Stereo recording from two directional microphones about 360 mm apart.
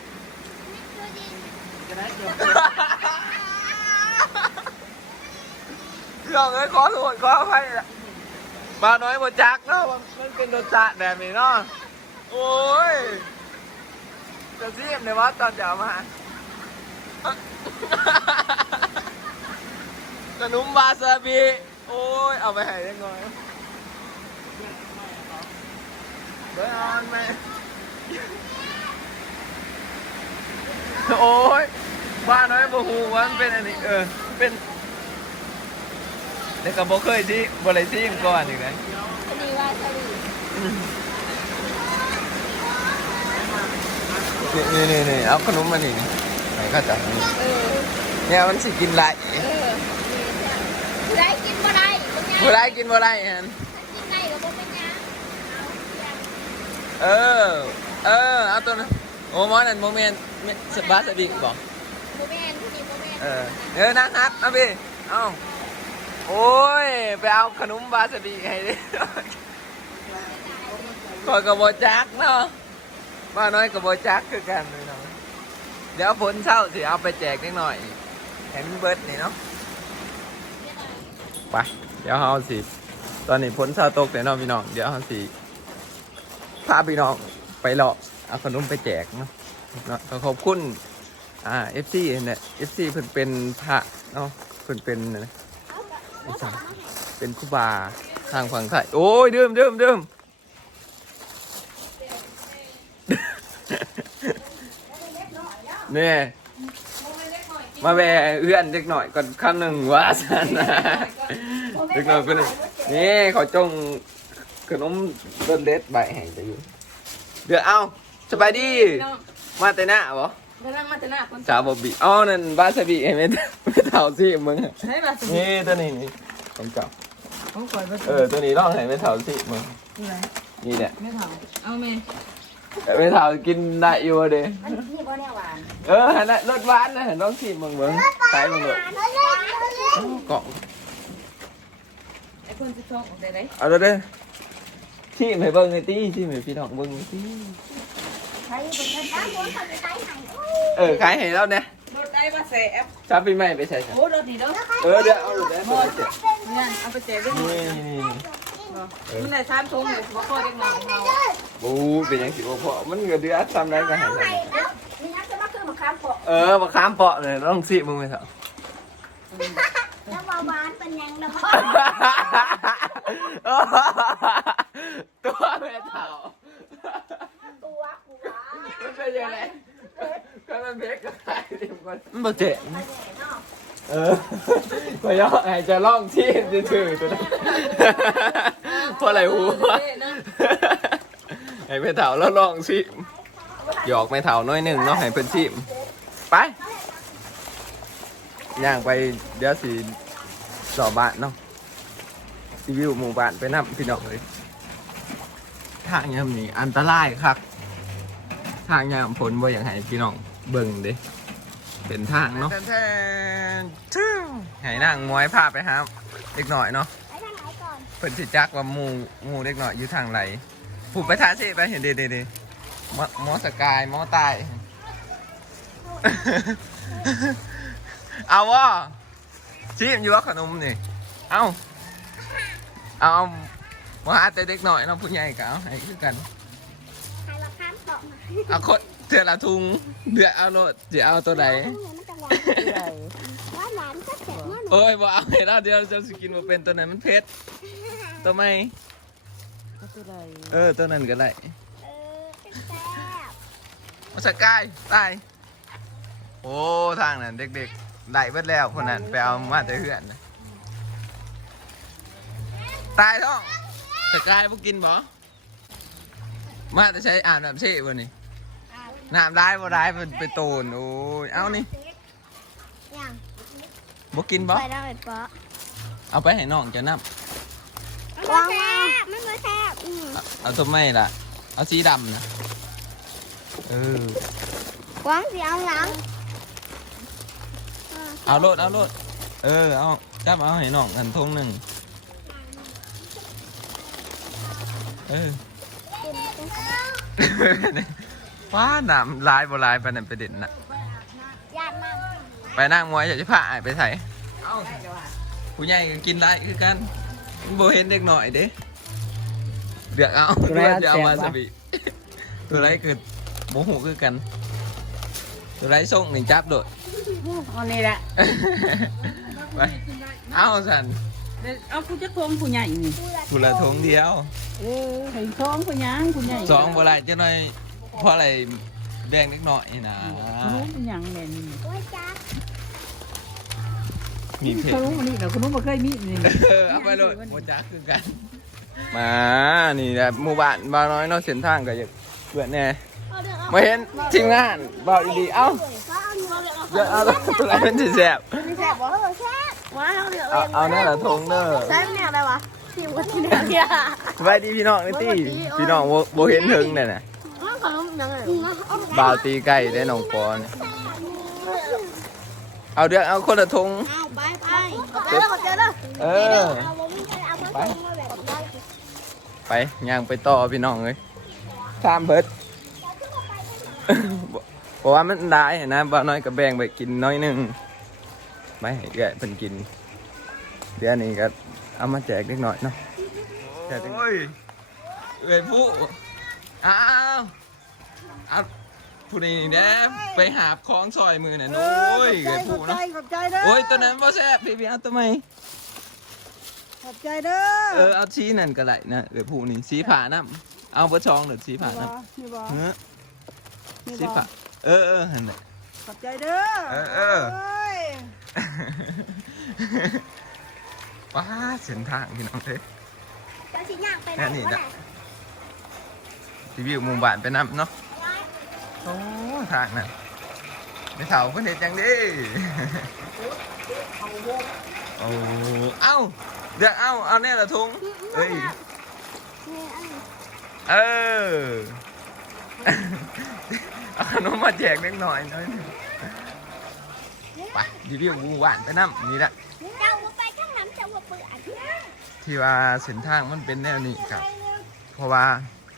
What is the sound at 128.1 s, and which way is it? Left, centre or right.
Speech, centre.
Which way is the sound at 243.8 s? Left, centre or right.
Centre.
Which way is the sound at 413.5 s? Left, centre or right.
Left.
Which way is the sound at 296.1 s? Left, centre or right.
Centre.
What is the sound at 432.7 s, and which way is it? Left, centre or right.
Speech, centre.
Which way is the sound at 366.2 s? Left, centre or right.
Centre.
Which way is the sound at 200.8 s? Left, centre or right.
Centre.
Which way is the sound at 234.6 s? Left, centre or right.
Centre.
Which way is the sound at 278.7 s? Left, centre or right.
Left.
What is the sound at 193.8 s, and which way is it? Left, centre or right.
Speech, centre.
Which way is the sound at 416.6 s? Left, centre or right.
Centre.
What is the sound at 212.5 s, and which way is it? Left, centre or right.
Speech, centre.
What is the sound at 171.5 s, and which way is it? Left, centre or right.
Snicker, centre.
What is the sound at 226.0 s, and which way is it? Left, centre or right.
Speech, centre.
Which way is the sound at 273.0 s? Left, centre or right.
Centre.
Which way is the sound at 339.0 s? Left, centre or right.
Centre.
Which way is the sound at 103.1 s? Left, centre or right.
Centre.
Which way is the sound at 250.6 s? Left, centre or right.
Right.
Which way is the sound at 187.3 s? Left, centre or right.
Centre.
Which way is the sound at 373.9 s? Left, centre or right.
Centre.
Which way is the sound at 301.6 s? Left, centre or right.
Centre.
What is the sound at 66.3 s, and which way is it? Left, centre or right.
Speech, centre.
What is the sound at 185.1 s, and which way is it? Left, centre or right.
Snicker, centre.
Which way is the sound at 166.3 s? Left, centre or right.
Centre.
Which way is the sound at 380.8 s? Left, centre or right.
Centre.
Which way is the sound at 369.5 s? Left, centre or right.
Centre.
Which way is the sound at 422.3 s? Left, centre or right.
Centre.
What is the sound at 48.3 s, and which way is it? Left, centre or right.
Speech, centre.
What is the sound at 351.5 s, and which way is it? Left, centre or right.
Speech, centre.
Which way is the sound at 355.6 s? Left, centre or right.
Centre.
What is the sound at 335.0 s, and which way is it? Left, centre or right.
Speech, centre.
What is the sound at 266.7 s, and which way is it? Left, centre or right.
Speech, centre.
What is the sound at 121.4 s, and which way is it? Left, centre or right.
Speech, centre.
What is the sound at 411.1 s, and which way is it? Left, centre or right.
Speech, centre.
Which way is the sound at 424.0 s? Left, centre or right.
Centre.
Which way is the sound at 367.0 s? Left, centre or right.
Centre.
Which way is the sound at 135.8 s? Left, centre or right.
Centre.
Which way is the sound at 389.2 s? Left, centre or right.
Centre.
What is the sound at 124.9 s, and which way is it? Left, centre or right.
Speech, centre.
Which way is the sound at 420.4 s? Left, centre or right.
Centre.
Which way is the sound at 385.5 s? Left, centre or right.
Centre.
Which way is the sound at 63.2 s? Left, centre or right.
Centre.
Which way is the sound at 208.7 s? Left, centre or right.
Right.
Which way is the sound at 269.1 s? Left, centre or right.
Centre.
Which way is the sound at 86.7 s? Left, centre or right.
Centre.